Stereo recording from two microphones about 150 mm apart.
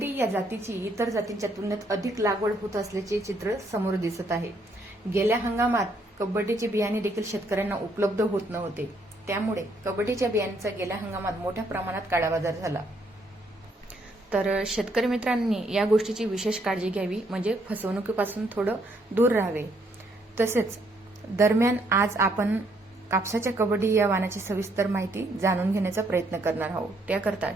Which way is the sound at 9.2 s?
20° right (ahead or behind).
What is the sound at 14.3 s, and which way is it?
A woman's voice, 5° right (ahead or behind).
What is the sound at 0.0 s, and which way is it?
A woman's voice, 15° right (ahead or behind).